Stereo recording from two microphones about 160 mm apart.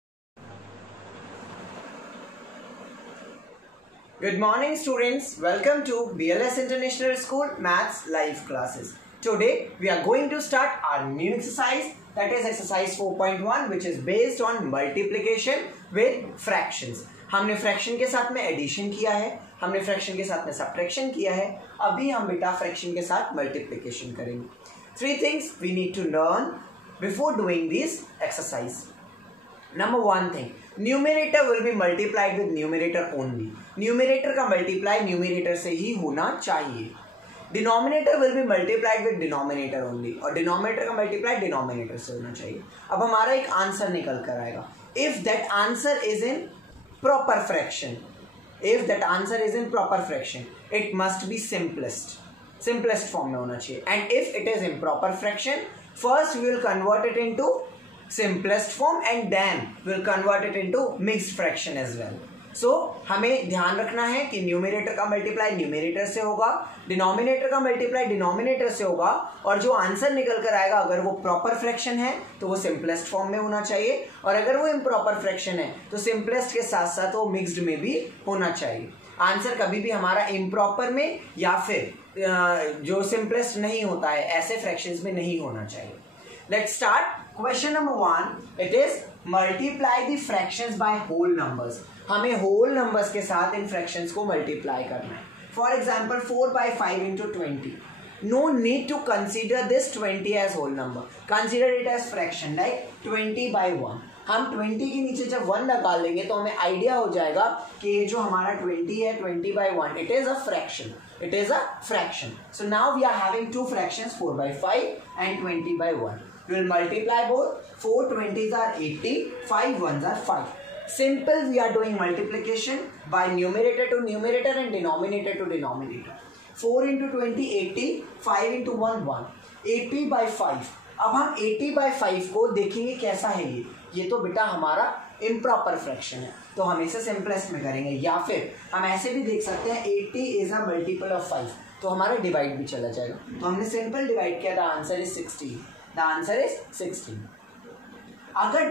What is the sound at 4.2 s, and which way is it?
Speech, 10° left (ahead or behind).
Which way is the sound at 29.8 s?
10° left (ahead or behind).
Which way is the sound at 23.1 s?
20° left (ahead or behind).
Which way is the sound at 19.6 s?
10° left (ahead or behind).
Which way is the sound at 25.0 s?
15° left (ahead or behind).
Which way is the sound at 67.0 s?
15° left (ahead or behind).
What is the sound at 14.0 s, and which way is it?
Speech, 10° left (ahead or behind).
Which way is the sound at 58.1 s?
10° left (ahead or behind).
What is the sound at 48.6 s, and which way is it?
A man's voice, 15° left (ahead or behind).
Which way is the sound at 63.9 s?
10° left (ahead or behind).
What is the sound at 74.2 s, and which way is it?
Speech, 15° left (ahead or behind).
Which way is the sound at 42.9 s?
15° left (ahead or behind).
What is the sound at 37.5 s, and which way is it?
Speech, 15° left (ahead or behind).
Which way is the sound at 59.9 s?
15° left (ahead or behind).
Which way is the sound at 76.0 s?
15° left (ahead or behind).